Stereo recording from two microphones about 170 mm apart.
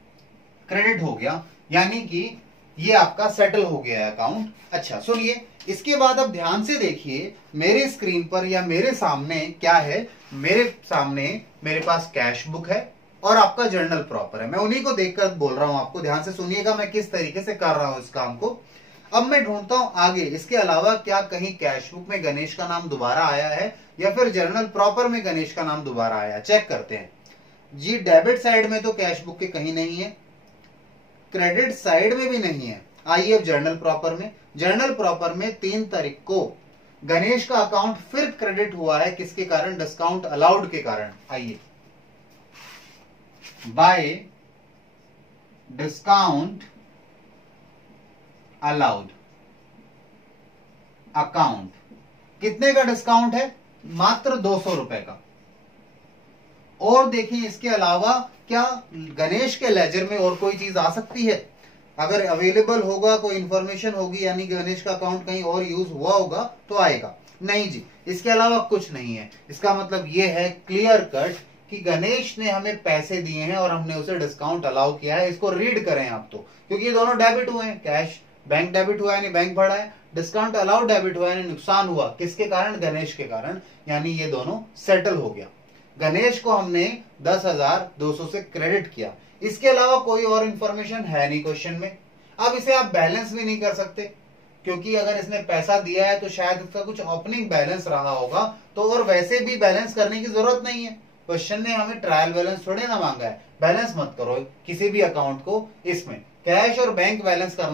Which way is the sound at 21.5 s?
20° left (ahead or behind).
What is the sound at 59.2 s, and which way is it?
A man's voice, centre (ahead or behind).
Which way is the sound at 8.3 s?
15° right (ahead or behind).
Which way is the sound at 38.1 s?
25° left (ahead or behind).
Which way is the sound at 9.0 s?
Centre (ahead or behind).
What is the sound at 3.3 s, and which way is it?
Speech, 40° right (ahead or behind).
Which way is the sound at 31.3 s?
25° left (ahead or behind).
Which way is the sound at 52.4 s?
5° right (ahead or behind).